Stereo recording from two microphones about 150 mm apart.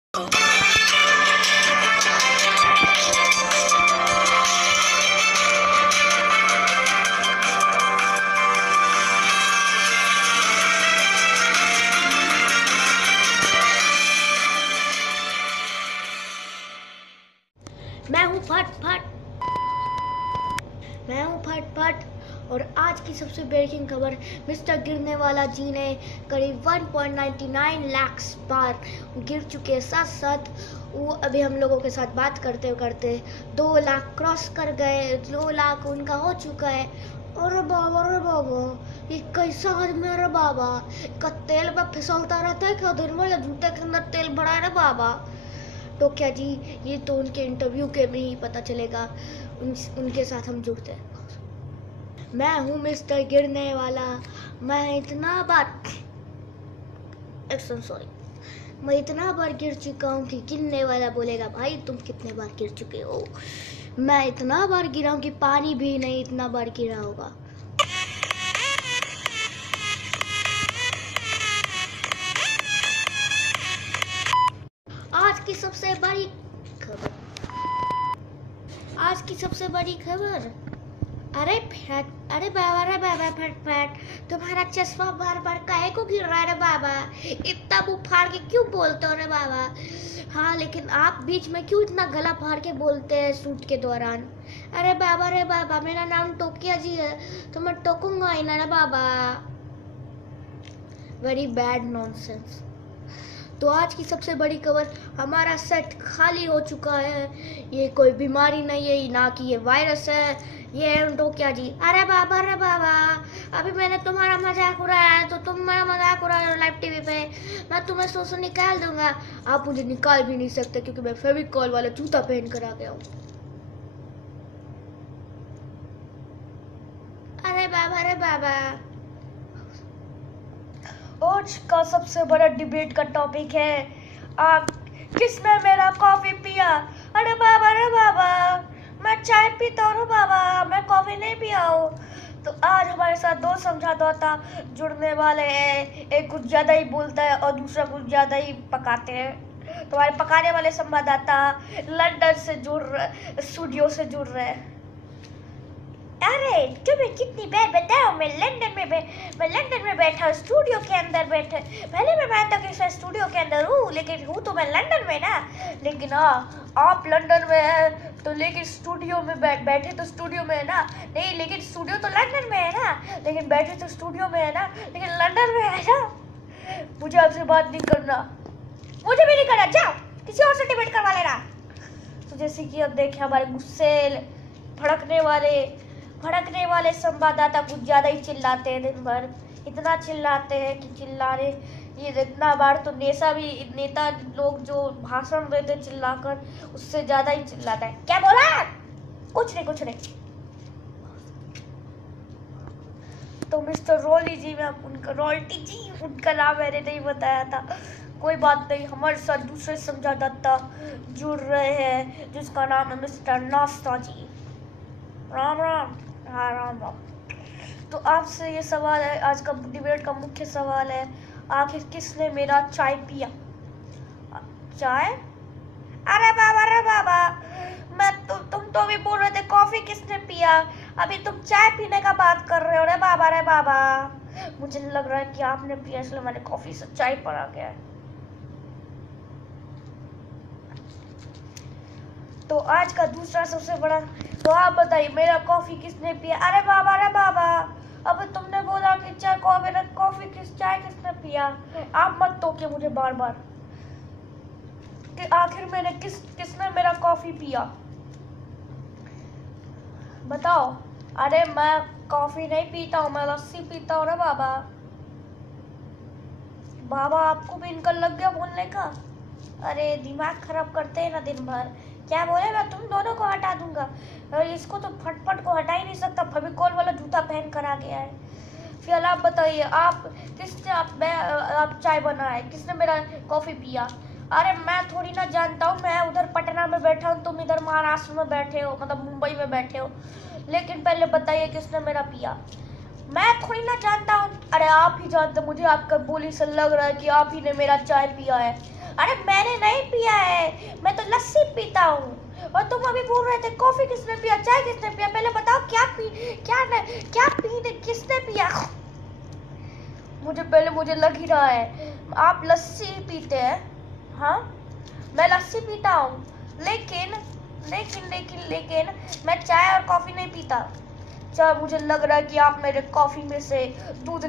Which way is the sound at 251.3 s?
5° right (ahead or behind).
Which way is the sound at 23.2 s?
45° left (ahead or behind).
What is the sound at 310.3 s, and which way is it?
A woman's voice, centre (ahead or behind).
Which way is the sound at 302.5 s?
Centre (ahead or behind).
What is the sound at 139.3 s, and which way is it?
A woman's voice, centre (ahead or behind).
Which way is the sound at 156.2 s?
Centre (ahead or behind).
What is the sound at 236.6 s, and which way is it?
A woman's voice, centre (ahead or behind).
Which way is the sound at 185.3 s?
Centre (ahead or behind).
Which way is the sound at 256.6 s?
5° right (ahead or behind).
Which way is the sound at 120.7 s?
45° left (ahead or behind).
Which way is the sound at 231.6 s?
5° right (ahead or behind).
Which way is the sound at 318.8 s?
5° right (ahead or behind).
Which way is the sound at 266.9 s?
Centre (ahead or behind).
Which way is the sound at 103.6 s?
50° left (ahead or behind).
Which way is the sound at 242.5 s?
Centre (ahead or behind).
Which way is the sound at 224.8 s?
Centre (ahead or behind).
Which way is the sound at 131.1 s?
5° left (ahead or behind).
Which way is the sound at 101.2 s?
50° left (ahead or behind).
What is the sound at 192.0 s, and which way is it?
A woman's voice, 5° left (ahead or behind).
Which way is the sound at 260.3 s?
Centre (ahead or behind).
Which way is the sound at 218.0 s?
Centre (ahead or behind).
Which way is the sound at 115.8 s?
50° left (ahead or behind).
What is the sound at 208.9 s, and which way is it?
A woman's voice, 5° left (ahead or behind).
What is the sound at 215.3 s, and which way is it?
A woman's voice, 5° left (ahead or behind).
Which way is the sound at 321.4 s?
Centre (ahead or behind).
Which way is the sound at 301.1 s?
Centre (ahead or behind).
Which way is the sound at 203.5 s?
10° left (ahead or behind).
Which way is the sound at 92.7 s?
50° left (ahead or behind).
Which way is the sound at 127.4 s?
50° left (ahead or behind).